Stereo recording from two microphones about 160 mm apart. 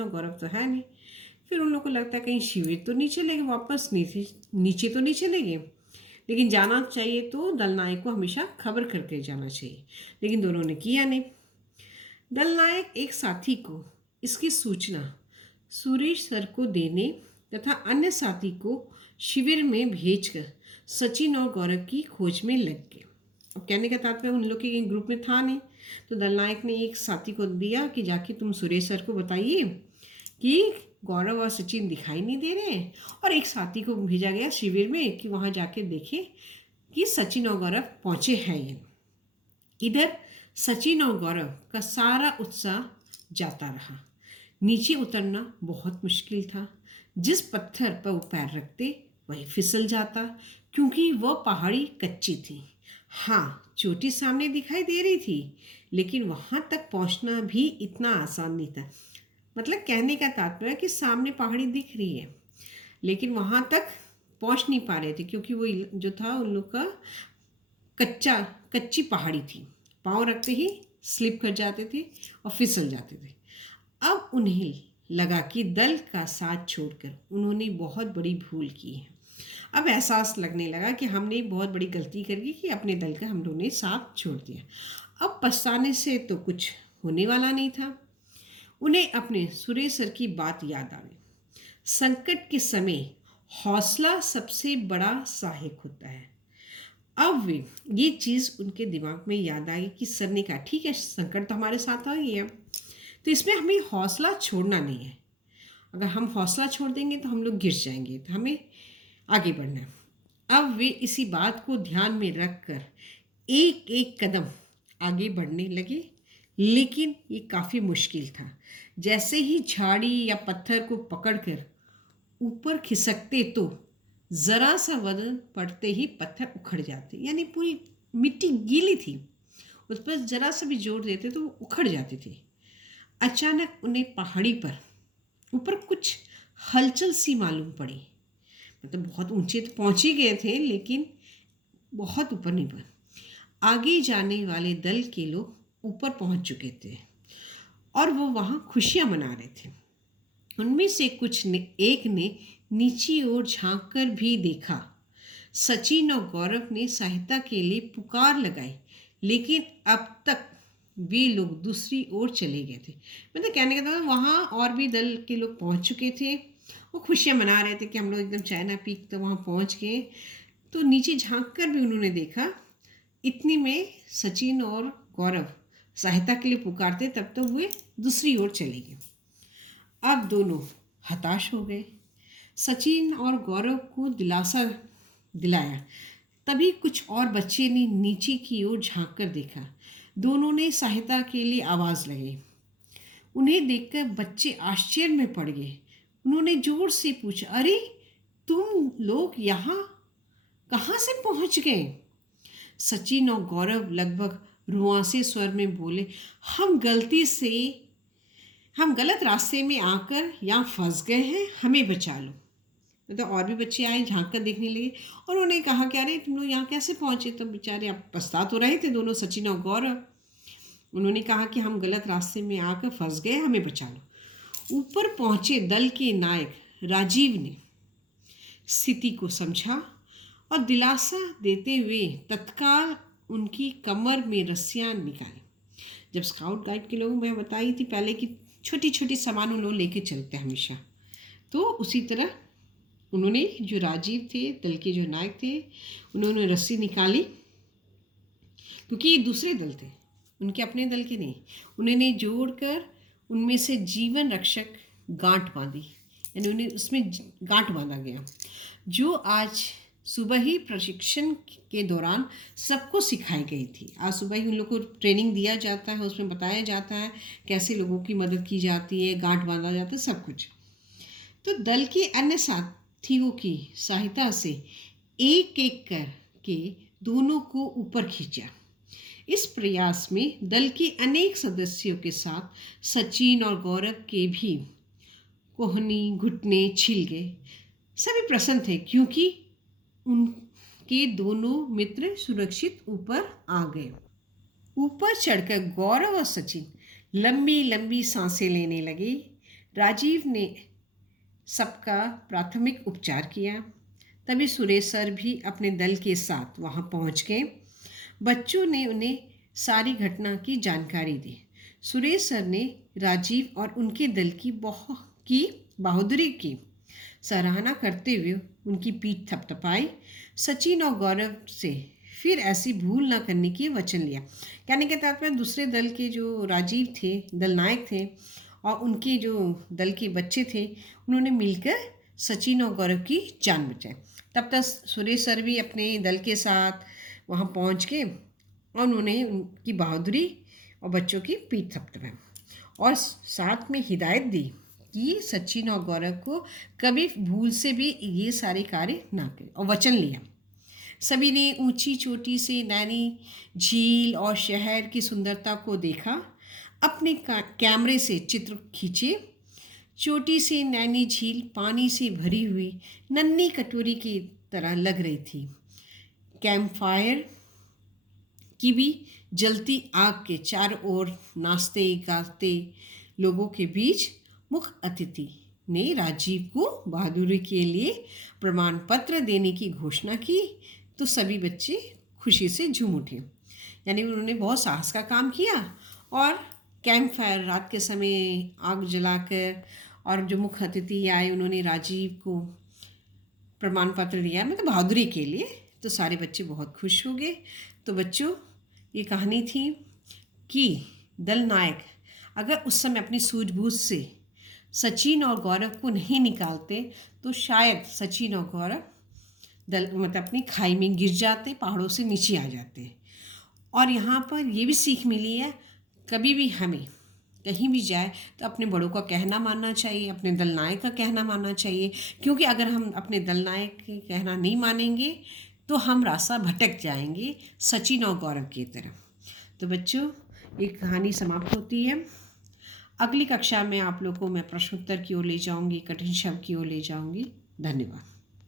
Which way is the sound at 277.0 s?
55° right (ahead or behind).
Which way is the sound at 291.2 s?
55° right (ahead or behind).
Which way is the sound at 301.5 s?
55° right (ahead or behind).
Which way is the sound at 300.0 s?
55° right (ahead or behind).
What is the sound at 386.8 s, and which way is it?
A woman's voice, 50° right (ahead or behind).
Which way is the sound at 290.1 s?
55° right (ahead or behind).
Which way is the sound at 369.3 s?
50° right (ahead or behind).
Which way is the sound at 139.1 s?
55° right (ahead or behind).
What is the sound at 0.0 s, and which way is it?
A woman's voice, 40° right (ahead or behind).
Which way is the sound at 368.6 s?
50° right (ahead or behind).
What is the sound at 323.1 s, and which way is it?
A woman's voice, 60° right (ahead or behind).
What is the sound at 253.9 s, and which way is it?
Speech, 50° right (ahead or behind).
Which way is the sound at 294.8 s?
55° right (ahead or behind).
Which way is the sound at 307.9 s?
55° right (ahead or behind).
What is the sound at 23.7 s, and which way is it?
Speech, 45° right (ahead or behind).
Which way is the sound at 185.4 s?
50° right (ahead or behind).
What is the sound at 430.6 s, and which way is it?
A woman's voice, 60° right (ahead or behind).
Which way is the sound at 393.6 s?
50° right (ahead or behind).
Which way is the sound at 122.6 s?
50° right (ahead or behind).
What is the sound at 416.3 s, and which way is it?
Speech, 50° right (ahead or behind).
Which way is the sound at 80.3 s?
50° right (ahead or behind).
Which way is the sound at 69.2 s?
50° right (ahead or behind).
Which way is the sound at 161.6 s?
60° right (ahead or behind).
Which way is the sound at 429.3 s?
50° right (ahead or behind).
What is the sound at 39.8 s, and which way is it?
Speech, 50° right (ahead or behind).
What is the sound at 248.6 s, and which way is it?
Speech, 55° right (ahead or behind).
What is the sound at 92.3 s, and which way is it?
Speech, 55° right (ahead or behind).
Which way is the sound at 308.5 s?
55° right (ahead or behind).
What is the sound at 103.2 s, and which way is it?
Speech, 45° right (ahead or behind).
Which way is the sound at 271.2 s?
60° right (ahead or behind).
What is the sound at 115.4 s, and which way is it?
A woman's voice, 50° right (ahead or behind).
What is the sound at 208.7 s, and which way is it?
Speech, 45° right (ahead or behind).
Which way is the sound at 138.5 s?
55° right (ahead or behind).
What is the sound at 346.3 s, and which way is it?
A woman's voice, 55° right (ahead or behind).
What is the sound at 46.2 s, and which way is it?
A woman's voice, 45° right (ahead or behind).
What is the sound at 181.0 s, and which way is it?
Speech, 50° right (ahead or behind).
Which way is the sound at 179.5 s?
50° right (ahead or behind).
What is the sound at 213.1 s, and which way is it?
Speech, 65° right (ahead or behind).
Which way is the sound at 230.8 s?
45° right (ahead or behind).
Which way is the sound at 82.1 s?
50° right (ahead or behind).